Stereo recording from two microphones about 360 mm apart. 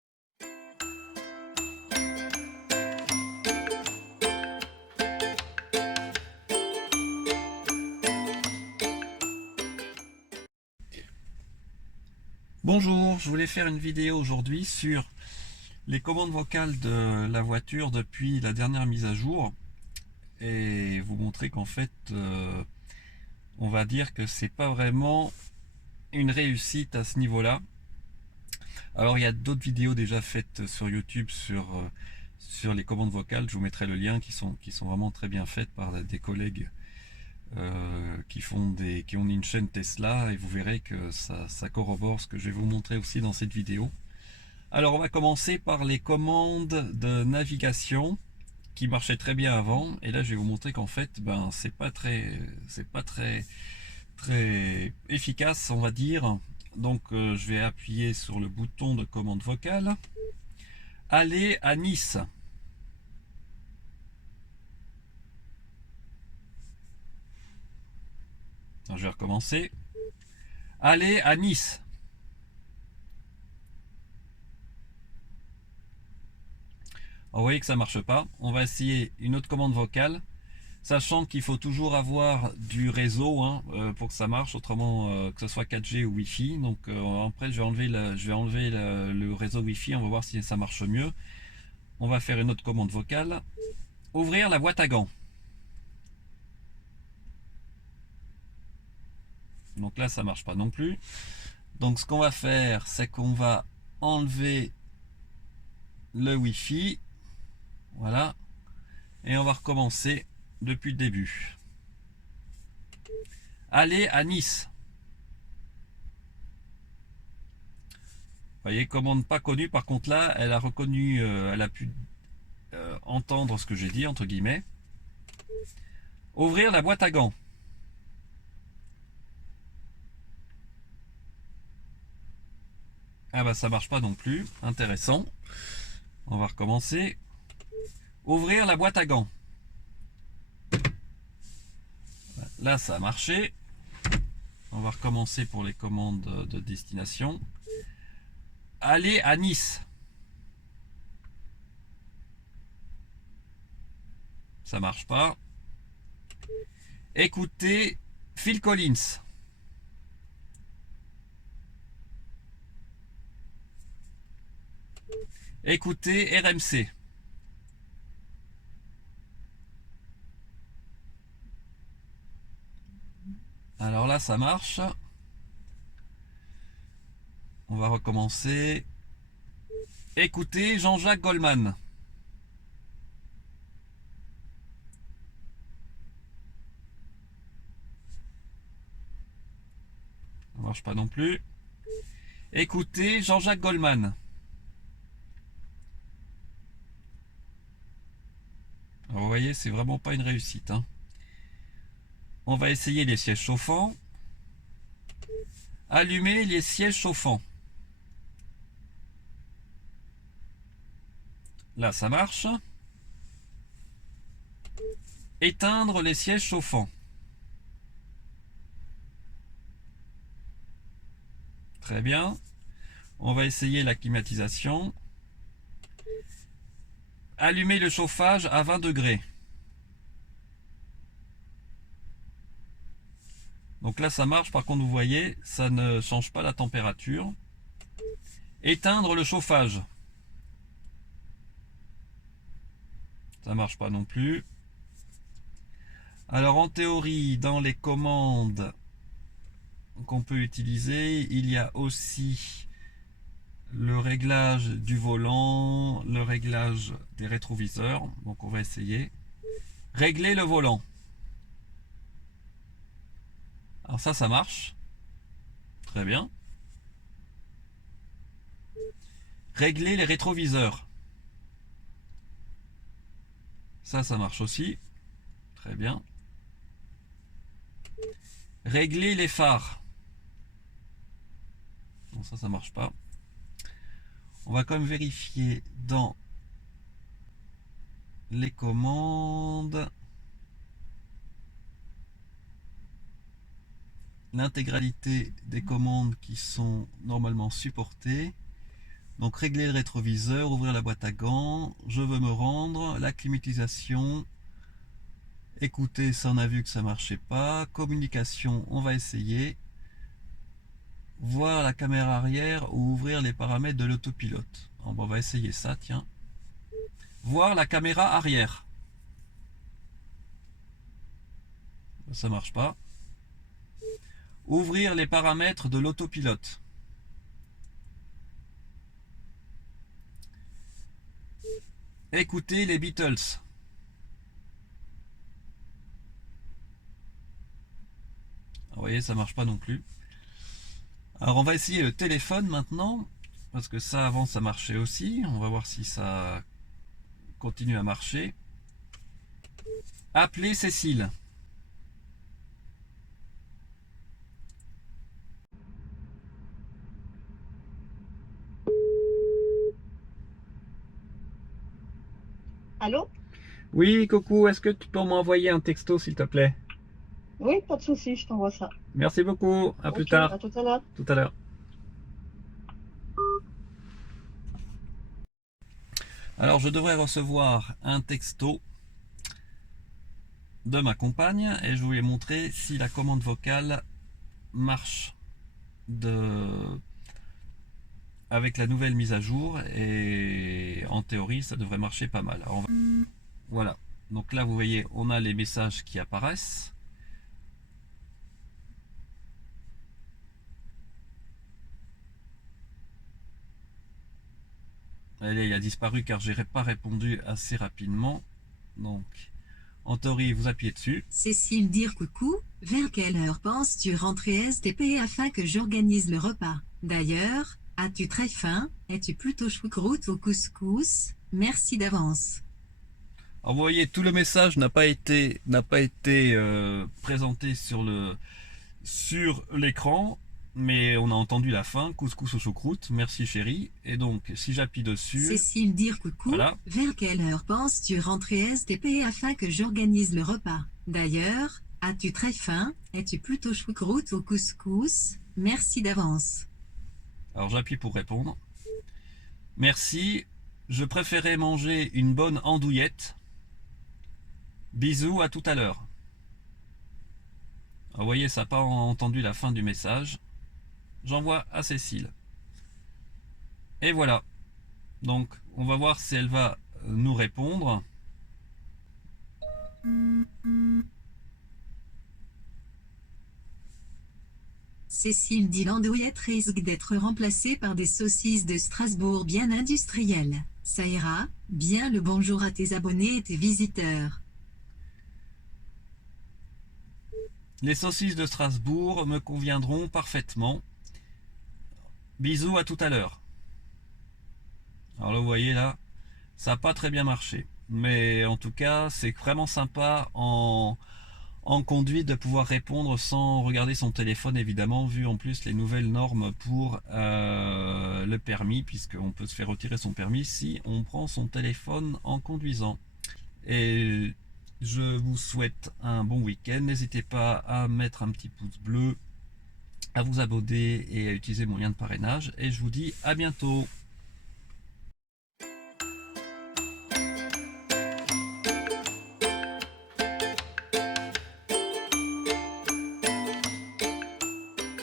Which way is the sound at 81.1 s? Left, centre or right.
Right.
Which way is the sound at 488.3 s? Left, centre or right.
Right.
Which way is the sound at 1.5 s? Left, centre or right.
Centre.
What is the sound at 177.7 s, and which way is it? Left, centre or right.
Speech, right.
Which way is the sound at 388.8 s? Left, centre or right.
Right.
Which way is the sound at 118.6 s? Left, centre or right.
Right.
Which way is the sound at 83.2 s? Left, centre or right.
Right.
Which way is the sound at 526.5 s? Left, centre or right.
Centre.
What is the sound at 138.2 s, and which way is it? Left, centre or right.
Speech, right.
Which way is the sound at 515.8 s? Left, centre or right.
Right.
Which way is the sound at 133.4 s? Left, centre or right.
Right.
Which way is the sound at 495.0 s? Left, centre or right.
Right.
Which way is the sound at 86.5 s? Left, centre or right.
Right.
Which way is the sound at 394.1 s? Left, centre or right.
Right.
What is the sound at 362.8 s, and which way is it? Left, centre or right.
Speech, centre.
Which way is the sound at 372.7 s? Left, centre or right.
Centre.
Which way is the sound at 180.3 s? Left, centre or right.
Right.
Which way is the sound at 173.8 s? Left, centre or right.
Right.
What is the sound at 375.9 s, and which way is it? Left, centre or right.
Speech, right.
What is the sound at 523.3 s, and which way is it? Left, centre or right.
Speech, right.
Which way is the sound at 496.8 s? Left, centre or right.
Right.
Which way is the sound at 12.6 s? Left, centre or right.
Right.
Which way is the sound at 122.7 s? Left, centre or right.
Right.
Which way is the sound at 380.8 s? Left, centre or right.
Right.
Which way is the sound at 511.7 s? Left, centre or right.
Right.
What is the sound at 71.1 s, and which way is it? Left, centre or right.
Speech, right.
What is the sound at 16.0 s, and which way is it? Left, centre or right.
Speech, right.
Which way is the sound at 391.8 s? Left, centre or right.
Right.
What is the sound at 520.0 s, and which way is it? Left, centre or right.
Speech, right.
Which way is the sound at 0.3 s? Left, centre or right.
Centre.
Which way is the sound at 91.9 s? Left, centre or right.
Right.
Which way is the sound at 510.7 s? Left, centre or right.
Right.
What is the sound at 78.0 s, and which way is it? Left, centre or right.
Speech, right.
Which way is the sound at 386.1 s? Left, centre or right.
Right.